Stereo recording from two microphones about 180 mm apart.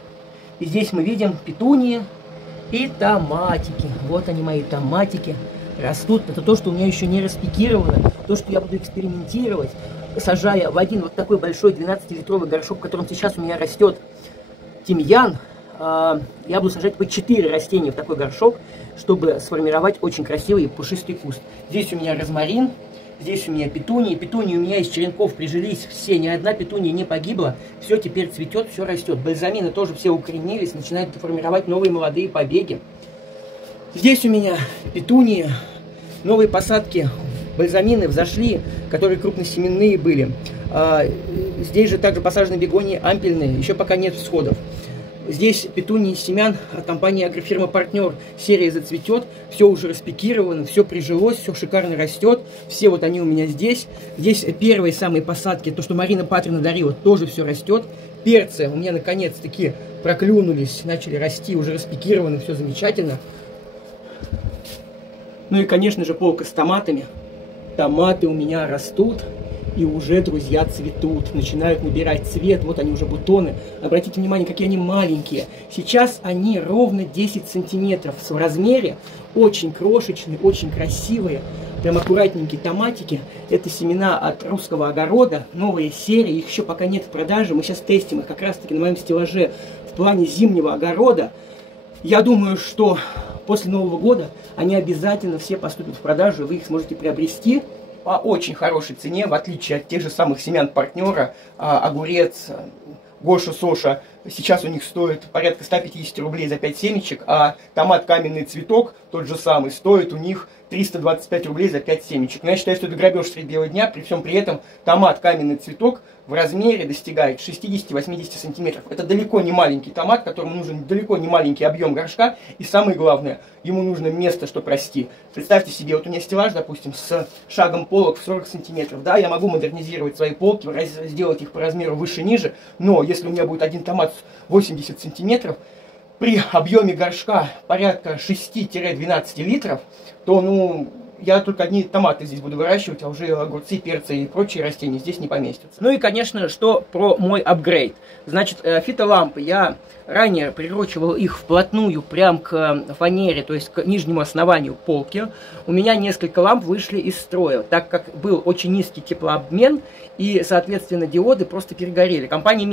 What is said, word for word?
И здесь мы видим петунии и томатики. Вот они, мои томатики, растут. Это то, что у меня еще не распикировано, то, что я буду экспериментировать, сажая в один вот такой большой двенадцатилитровый горшок, в котором сейчас у меня растет тимьян. Я буду сажать по четыре растения в такой горшок, чтобы сформировать очень красивый пушистый куст. Здесь у меня розмарин, здесь у меня петунии. Петунии у меня из черенков прижились все, ни одна петуния не погибла. Все теперь цветет, все растет. Бальзамины тоже все укоренились, начинают формировать новые молодые побеги. Здесь у меня петунии, новые посадки, бальзамины взошли, которые крупносеменные были. Здесь же также посажены бегонии ампельные, еще пока нет всходов. Здесь петунии семян от компании Агрофирма Партнер. Серия зацветет, все уже распикировано, все прижилось, все шикарно растет. Все вот они у меня здесь. Здесь первые самые посадки, то, что Марина Патрина дарила, тоже все растет. Перцы у меня наконец-таки проклюнулись, начали расти, уже распикированы, все замечательно. Ну и, конечно же, полка с томатами. Томаты у меня растут. И уже, друзья, цветут, начинают набирать цвет. Вот они уже бутоны. Обратите внимание, какие они маленькие. Сейчас они ровно десять сантиметров в размере. Очень крошечные, очень красивые. Прям аккуратненькие томатики. Это семена от русского огорода. Новая серия. Их еще пока нет в продаже. Мы сейчас тестим их как раз-таки на моем стеллаже в плане зимнего огорода. Я думаю, что после Нового года они обязательно все поступят в продажу. Вы их сможете приобрести по очень хорошей цене, в отличие от тех же самых семян партнера. Огурец, Гоша, Соша, сейчас у них стоит порядка ста пятидесяти рублей за пять семечек, а томат каменный цветок, тот же самый, стоит у них триста двадцать пять рублей за пять семечек. Но я считаю, что это грабеж средь бела дня, при всем при этом томат каменный цветок в размере достигает шестидесяти-восьмидесяти сантиметров. Это далеко не маленький томат, которому нужен далеко не маленький объем горшка, и самое главное, ему нужно место, чтобы расти. Представьте себе, вот у меня стеллаж, допустим, с шагом полок в сорок сантиметров. Да, я могу модернизировать свои полки, сделать их по размеру выше-ниже, но если у меня будет один томат восемьдесят сантиметров, при объеме горшка порядка шести-двенадцати литров, то, ну, я только одни томаты здесь буду выращивать, а уже огурцы, перцы и прочие растения здесь не поместятся. Ну и, конечно, что про мой апгрейд. Значит, фитолампы, я ранее приручивал их вплотную прям к фанере, то есть к нижнему основанию полки. У меня несколько ламп вышли из строя, так как был очень низкий теплообмен, и, соответственно, диоды просто перегорели. Компания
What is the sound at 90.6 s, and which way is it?
Speech, 35° left (ahead or behind).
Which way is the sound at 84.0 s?
30° left (ahead or behind).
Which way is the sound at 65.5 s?
35° left (ahead or behind).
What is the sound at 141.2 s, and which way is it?
Speech, 5° left (ahead or behind).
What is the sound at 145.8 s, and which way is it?
Speech, 5° left (ahead or behind).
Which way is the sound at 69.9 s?
35° left (ahead or behind).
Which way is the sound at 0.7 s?
Centre (ahead or behind).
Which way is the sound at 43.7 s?
35° left (ahead or behind).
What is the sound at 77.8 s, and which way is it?
Speech, 30° left (ahead or behind).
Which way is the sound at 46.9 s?
35° left (ahead or behind).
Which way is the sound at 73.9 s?
35° left (ahead or behind).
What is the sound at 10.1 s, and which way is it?
Speech, 20° left (ahead or behind).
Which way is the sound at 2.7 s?
10° left (ahead or behind).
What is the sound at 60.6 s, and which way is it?
Speech, 30° left (ahead or behind).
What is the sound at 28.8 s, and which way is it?
Speech, 10° left (ahead or behind).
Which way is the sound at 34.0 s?
30° left (ahead or behind).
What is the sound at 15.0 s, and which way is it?
Speech, 20° left (ahead or behind).